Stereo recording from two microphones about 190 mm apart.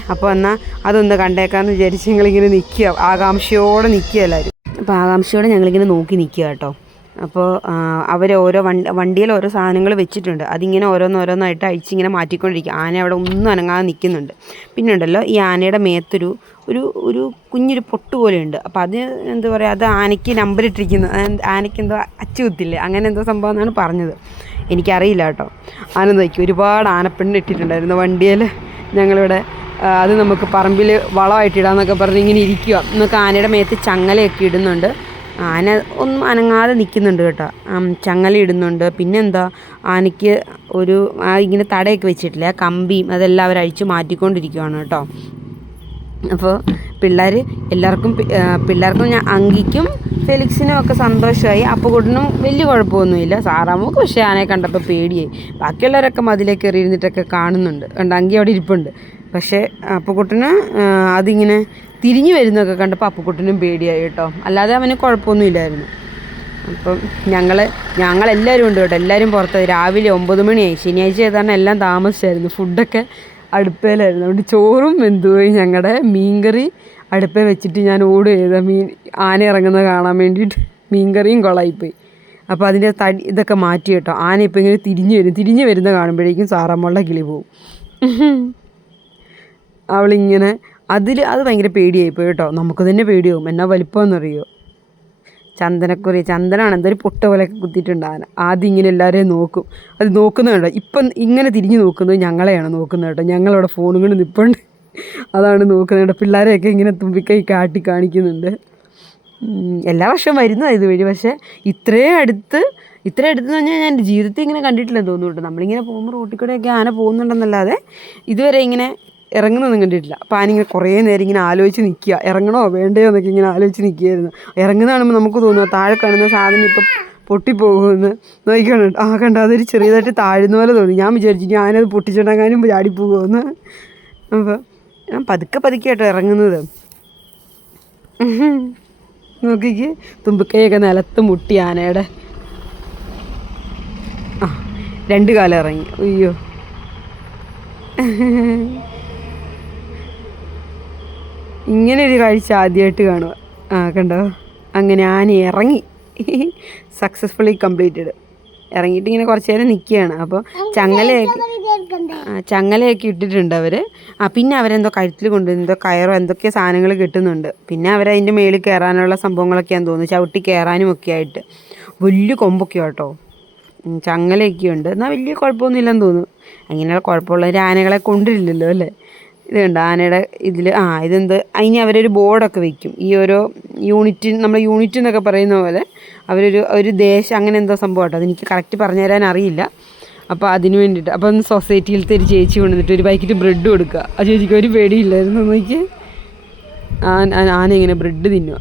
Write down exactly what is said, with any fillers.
അപ്പോൾ എന്നാൽ അതൊന്ന് കണ്ടേക്കാമെന്ന് വിചാരിച്ച് ഞങ്ങളിങ്ങനെ നിൽക്കുക, ആകാംക്ഷയോടെ നിൽക്കുക എല്ലാവരും. അപ്പോൾ ആകാംക്ഷയോടെ ഞങ്ങളിങ്ങനെ നോക്കി നിൽക്കുക കേട്ടോ. അപ്പോൾ അവർ ഓരോ വണ്ടി വണ്ടിയിൽ ഓരോ സാധനങ്ങൾ വെച്ചിട്ടുണ്ട്, അതിങ്ങനെ ഓരോന്നോരോന്നായിട്ട് അഴിച്ചിങ്ങനെ മാറ്റിക്കൊണ്ടിരിക്കുക. ആന അവിടെ ഒന്നും അനങ്ങാതെ നിൽക്കുന്നുണ്ട്. പിന്നെ ഉണ്ടല്ലോ ഈ ആനയുടെ മേത്തൊരു ഒരു ഒരു കുഞ്ഞൊരു പൊട്ട് പോലെയുണ്ട്. അപ്പോൾ അത് എന്താ പറയുക, അത് ആനയ്ക്ക് നമ്പർ ഇട്ടിരിക്കുന്നത്, ആനയ്ക്ക് എന്തോ അച്ചു കുത്തില്ലേ അങ്ങനെ എന്തോ സംഭവം എന്നാണ് പറഞ്ഞത്, എനിക്കറിയില്ല കേട്ടോ. ആന നോക്കി ഒരുപാട് ആനപ്പെണ്ണ് ഇട്ടിട്ടുണ്ടായിരുന്നു വണ്ടിയിൽ. ഞങ്ങളിവിടെ അത് നമുക്ക് പറമ്പിൽ വളമായിട്ടിടാന്നൊക്കെ പറഞ്ഞ് ഇങ്ങനെ ഇരിക്കുക. നമുക്ക് ആനയുടെ മേത്ത് ചങ്ങലയൊക്കെ ഇടുന്നുണ്ട്. ആന ഒന്നും അനങ്ങാതെ നിൽക്കുന്നുണ്ട് കേട്ടോ, ചങ്ങല ഇടുന്നുണ്ട്. പിന്നെന്താ ആനയ്ക്ക് ഒരു ആ ഇങ്ങനെ തടയൊക്കെ വെച്ചിട്ടില്ലേ, ആ കമ്പിയും അതെല്ലാം അവർ അഴിച്ച് മാറ്റിക്കൊണ്ടിരിക്കുകയാണ് കേട്ടോ. അപ്പോൾ പിള്ളേർ എല്ലാവർക്കും പിള്ളേർക്കും ഞാൻ അങ്കിക്കും ഫെലിക്സിനും ഒക്കെ സന്തോഷമായി. അപ്പുകുട്ടനും വലിയ കുഴപ്പമൊന്നുമില്ല. സാറാമ്മക്ക് പക്ഷേ ആനയെ കണ്ടപ്പോൾ പേടിയായി. ബാക്കിയുള്ളവരൊക്കെ മതിലേക്ക് കയറി ഇരുന്നിട്ടൊക്കെ കാണുന്നുണ്ട്, കണ്ട് അങ്കി അവിടെ ഇരിപ്പുണ്ട്. പക്ഷേ അപ്പുകുട്ടന് അതിങ്ങനെ തിരിഞ്ഞു വരുന്നതൊക്കെ കണ്ടപ്പോൾ അപ്പുകുട്ടനും പേടിയായി കേട്ടോ, അല്ലാതെ അവന് കുഴപ്പമൊന്നുമില്ലായിരുന്നു. അപ്പം ഞങ്ങൾ ഞങ്ങളെല്ലാവരും ഉണ്ട് കേട്ടോ, എല്ലാവരും പുറത്ത്. രാവിലെ ഒമ്പത് മണിയായി, ശനിയാഴ്ച ഏതാണ് എല്ലാം താമസിച്ചായിരുന്നു. ഫുഡൊക്കെ അടുപ്പയിലായിരുന്നു. അതുകൊണ്ട് ചോറും വെന്തുപോയി. ഞങ്ങളുടെ മീൻകറി അടുപ്പേ വെച്ചിട്ട് ഞാൻ ഓട് ചെയ്ത മീൻ ആന ഇറങ്ങുന്നത് കാണാൻ വേണ്ടിയിട്ട് മീൻകറിയും കൊളായിപ്പോയി. അപ്പോൾ അതിൻ്റെ തടി ഇതൊക്കെ മാറ്റി കേട്ടോ. ആന ഇപ്പോൾ ഇങ്ങനെ തിരിഞ്ഞു വരും, തിരിഞ്ഞു വരുന്ന കാണുമ്പോഴേക്കും സാറാമ്മളുടെ കിളി പോവും. അവളിങ്ങനെ അതിൽ അത് ഭയങ്കര പേടിയായിപ്പോയി കേട്ടോ. നമുക്ക് തന്നെ പേടിയാവും, എന്നാ വലിപ്പമെന്നറിയോ. ചന്ദനക്കുറി ചന്ദനാണ് എന്തൊരു പൊട്ട പോലെയൊക്കെ കുത്തിയിട്ടുണ്ട് ആന. ആദ്യം ഇങ്ങനെ എല്ലാവരെയും നോക്കും, അത് നോക്കുന്നത് കേട്ടോ. ഇപ്പം ഇങ്ങനെ തിരിഞ്ഞ് നോക്കുന്നത് ഞങ്ങളെയാണ് നോക്കുന്നത് കേട്ടോ. ഞങ്ങളവിടെ ഫോണും കൊണ്ട് നിൽപ്പുണ്ട്, അതാണ് നോക്കുന്നത് കേട്ടോ. പിള്ളേരെയൊക്കെ ഇങ്ങനെ തുമ്പിക്കൈ കാട്ടി കാണിക്കുന്നുണ്ട്. എല്ലാ വർഷവും വരുന്നതാണ് ഇതുവഴി, പക്ഷേ ഇത്രയും അടുത്ത് ഇത്ര അടുത്തെന്ന് പറഞ്ഞാൽ ഞാൻ എൻ്റെ ജീവിതത്തിൽ ഇങ്ങനെ കണ്ടിട്ടില്ലെന്ന് തോന്നുന്നു കേട്ടോ. നമ്മളിങ്ങനെ പോകുമ്പോൾ റോട്ടിൽ കൂടെയൊക്കെ ആന പോകുന്നുണ്ടെന്നല്ലാതെ ഇതുവരെ ഇങ്ങനെ ഇറങ്ങുന്നൊന്നും കണ്ടിട്ടില്ല. അപ്പോൾ ആനിങ്ങനെ കുറേ നേരം ഇങ്ങനെ ആലോചിച്ച് നിൽക്കുക, ഇറങ്ങണോ വേണ്ടയോ എന്നൊക്കെ ഇങ്ങനെ ആലോചിച്ച് നിൽക്കുകയായിരുന്നു. ഇറങ്ങുന്ന കാണുമ്പോൾ നമുക്ക് തോന്നുക താഴെ കാണുന്ന സാധനം ഇപ്പം പൊട്ടിപ്പോകുമെന്ന്. നോക്കിക്കണം ആ കണ്ട, അതൊരു ചെറിയതായിട്ട് താഴുന്ന പോലെ തോന്നി. ഞാൻ വിചാരിച്ചു ഞാനത് പൊട്ടിച്ചുണ്ടാക്കാനും ചാടിപ്പോകുമെന്ന്. അപ്പോൾ ഞാൻ പതുക്കെ പതുക്കെ കേട്ടോ ഇറങ്ങുന്നത്. നോക്കിക്ക് തുമ്പിക്കൈയൊക്കെ നിലത്ത് മുട്ടി ആനയുടെ. ആ രണ്ട് കാലം ഇറങ്ങി. അയ്യോ ഇങ്ങനെ ഒരു കാഴ്ച ആദ്യമായിട്ട് കാണുക. ആ കണ്ടോ, അങ്ങനെ ആന ഇറങ്ങി, സക്സസ്ഫുള്ളി കംപ്ലീറ്റഡ്. ഇറങ്ങിയിട്ട് ഇങ്ങനെ കുറച്ച് നേരം നിൽക്കുകയാണ്. അപ്പോൾ ചങ്ങലയൊക്കെ ചങ്ങലയൊക്കെ ഇട്ടിട്ടുണ്ട് അവർ. ആ പിന്നെ അവരെന്തോ കഴുത്തിൽ കൊണ്ട് എന്തോ കയറോ എന്തൊക്കെയോ സാധനങ്ങൾ കിട്ടുന്നുണ്ട്. പിന്നെ അവരതിൻ്റെ മേളിൽ കയറാനുള്ള സംഭവങ്ങളൊക്കെയാണെന്ന് തോന്നുന്നു, ചവിട്ടി കയറാനും ഒക്കെ ആയിട്ട്. വലിയ കൊമ്പൊക്കെ കേട്ടോ, ചങ്ങലയൊക്കെ ഉണ്ട്. എന്നാൽ വലിയ കുഴപ്പമൊന്നുമില്ലെന്ന് തോന്നുന്നു. അങ്ങനെയുള്ള കുഴപ്പമുള്ള ഒരു ആനകളെ കൊണ്ടിരില്ലല്ലോ അല്ലേ. ഇത് കണ്ട ആനയുടെ ഇതിൽ ആ ഇതെന്ത് അതിന് അവരൊരു ബോർഡൊക്കെ വെക്കും. ഈ ഓരോ യൂണിറ്റ്, നമ്മൾ യൂണിറ്റ് എന്നൊക്കെ പറയുന്ന പോലെ അവരൊരു ഒരു ദേശം അങ്ങനെ എന്തോ സംഭവം കേട്ടോ, അതെനിക്ക് കറക്റ്റ് പറഞ്ഞു തരാൻ അറിയില്ല. അപ്പോൾ അതിന് വേണ്ടിയിട്ട് അപ്പം സൊസൈറ്റിയിലത്തെ ഒരു ചേച്ചി കൊണ്ടുവന്നിട്ട് ഒരു പാക്കറ്റ് ബ്രെഡ് കൊടുക്കുക. ആ ചേച്ചിക്ക് ഒരു പേടിയില്ലായിരുന്നു. നോക്കി ആന ആന ഇങ്ങനെ ബ്രെഡ് തിന്നുക.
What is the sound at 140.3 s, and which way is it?
Speech, 10° right (ahead or behind).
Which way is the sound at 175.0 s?
10° left (ahead or behind).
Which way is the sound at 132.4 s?
15° right (ahead or behind).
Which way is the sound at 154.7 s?
10° right (ahead or behind).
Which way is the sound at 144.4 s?
10° right (ahead or behind).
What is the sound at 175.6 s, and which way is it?
A woman's voice, 5° right (ahead or behind).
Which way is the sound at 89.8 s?
10° right (ahead or behind).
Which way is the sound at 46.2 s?
10° right (ahead or behind).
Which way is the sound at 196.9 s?
10° right (ahead or behind).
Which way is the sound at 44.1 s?
5° right (ahead or behind).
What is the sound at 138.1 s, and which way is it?
Speech, 10° right (ahead or behind).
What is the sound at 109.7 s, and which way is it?
Speech, 10° right (ahead or behind).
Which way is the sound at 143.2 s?
30° right (ahead or behind).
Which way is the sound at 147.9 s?
5° right (ahead or behind).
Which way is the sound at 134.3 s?
5° right (ahead or behind).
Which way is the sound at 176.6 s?
10° right (ahead or behind).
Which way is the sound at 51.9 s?
Centre (ahead or behind).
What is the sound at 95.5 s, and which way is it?
Speech, 10° right (ahead or behind).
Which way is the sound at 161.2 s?
20° left (ahead or behind).